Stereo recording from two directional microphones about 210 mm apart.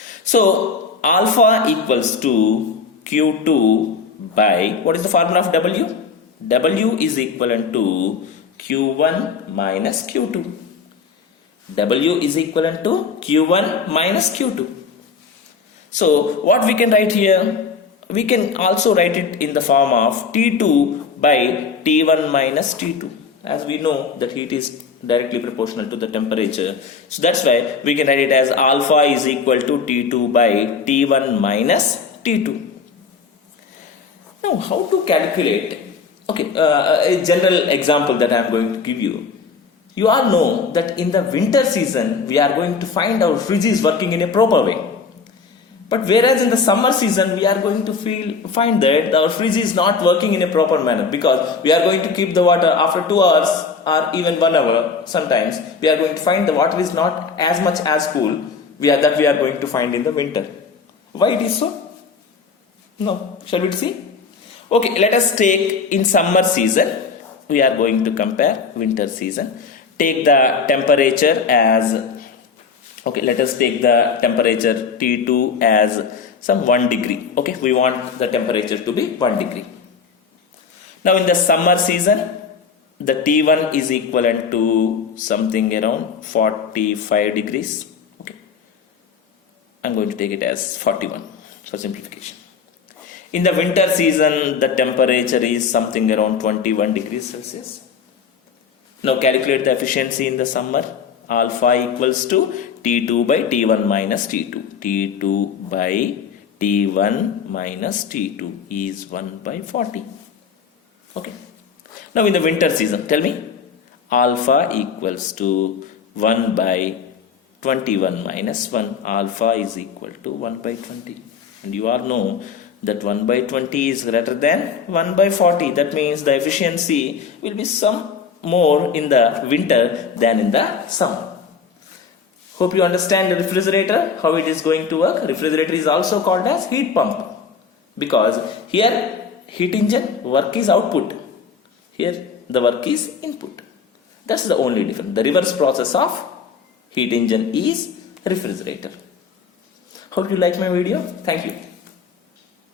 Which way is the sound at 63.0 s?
25° left (ahead or behind).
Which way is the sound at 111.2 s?
30° left (ahead or behind).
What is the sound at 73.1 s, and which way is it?
A man's voice, 45° left (ahead or behind).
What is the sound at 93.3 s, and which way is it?
A man's voice, 35° left (ahead or behind).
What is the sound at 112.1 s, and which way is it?
Speech, 40° left (ahead or behind).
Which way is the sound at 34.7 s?
30° left (ahead or behind).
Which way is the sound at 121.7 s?
40° left (ahead or behind).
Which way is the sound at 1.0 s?
40° left (ahead or behind).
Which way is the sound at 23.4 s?
25° left (ahead or behind).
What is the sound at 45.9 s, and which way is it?
A man's voice, 20° left (ahead or behind).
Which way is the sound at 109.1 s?
40° left (ahead or behind).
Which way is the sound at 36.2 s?
25° left (ahead or behind).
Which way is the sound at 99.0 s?
30° left (ahead or behind).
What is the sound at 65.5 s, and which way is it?
A man's voice, 40° left (ahead or behind).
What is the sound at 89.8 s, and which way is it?
A man's voice, 40° left (ahead or behind).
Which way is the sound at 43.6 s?
20° left (ahead or behind).